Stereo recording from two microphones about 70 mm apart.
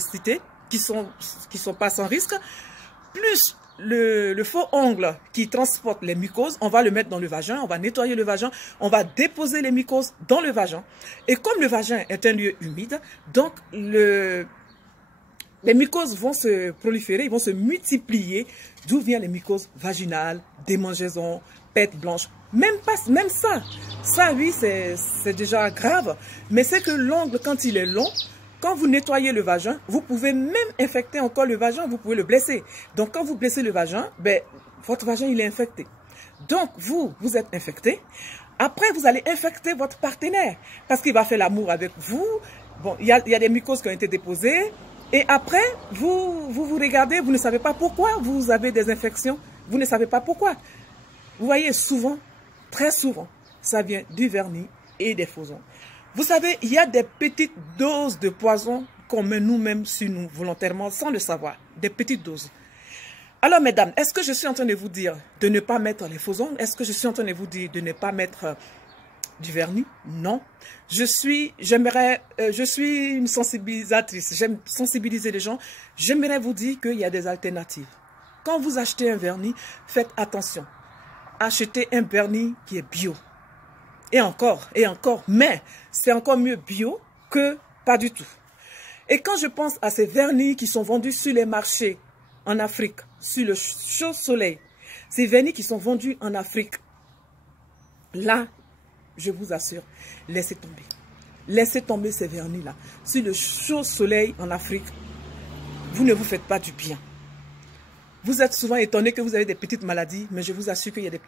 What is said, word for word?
cité, qui sont, qui sont pas sans risque, plus le, le faux ongle qui transporte les mycoses, on va le mettre dans le vagin, on va nettoyer le vagin, on va déposer les mycoses dans le vagin. Et comme le vagin est un lieu humide, donc le, les mycoses vont se proliférer, ils vont se multiplier, d'où viennent les mycoses vaginales, démangeaisons, pète blanche. Même pas, même ça, ça oui c'est déjà grave, mais c'est que l'ongle quand il est long, quand vous nettoyez le vagin, vous pouvez même infecter encore le vagin, vous pouvez le blesser. Donc quand vous blessez le vagin, ben, votre vagin il est infecté. Donc vous, vous êtes infecté, après vous allez infecter votre partenaire, parce qu'il va faire l'amour avec vous, bon, il y a, il y a des mycoses qui ont été déposées, et après, vous, vous vous regardez, vous ne savez pas pourquoi vous avez des infections, vous ne savez pas pourquoi. Vous voyez, souvent, très souvent, ça vient du vernis et des faux ongles. Vous savez, il y a des petites doses de poison qu'on met nous-mêmes sur nous, volontairement, sans le savoir. Des petites doses. Alors, mesdames, est-ce que je suis en train de vous dire de ne pas mettre les faux ongles? Est-ce que je suis en train de vous dire de ne pas mettre du vernis? Non. Je suis, j'aimerais, euh, je suis une sensibilisatrice. J'aime sensibiliser les gens. J'aimerais vous dire qu'il y a des alternatives. Quand vous achetez un vernis, faites attention. Achetez un vernis qui est bio. Et encore, et encore, mais c'est encore mieux bio que pas du tout. Et quand je pense à ces vernis qui sont vendus sur les marchés en Afrique, sur le chaud soleil, ces vernis qui sont vendus en Afrique, là, je vous assure, laissez tomber. Laissez tomber ces vernis-là. Sur le chaud soleil en Afrique, vous ne vous faites pas du bien. Vous êtes souvent étonné que vous avez des petites maladies, mais je vous assure qu'il y a des petites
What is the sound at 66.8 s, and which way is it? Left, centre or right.
Speech, left.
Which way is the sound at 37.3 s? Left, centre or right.
Left.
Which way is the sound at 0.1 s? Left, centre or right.
Left.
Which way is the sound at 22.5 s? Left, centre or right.
Left.